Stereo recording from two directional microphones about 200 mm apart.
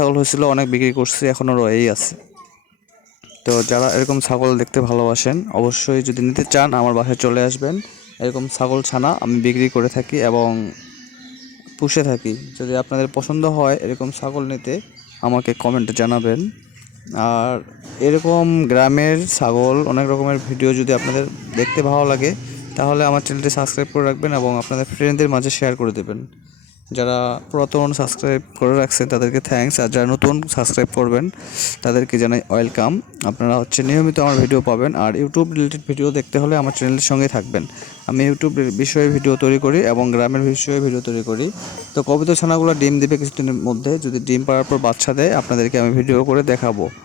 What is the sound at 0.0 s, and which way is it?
Speech, 40° left (ahead or behind).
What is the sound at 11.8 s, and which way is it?
Speech, 40° left (ahead or behind).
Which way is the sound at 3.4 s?
40° left (ahead or behind).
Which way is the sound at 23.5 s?
45° left (ahead or behind).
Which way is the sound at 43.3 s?
25° left (ahead or behind).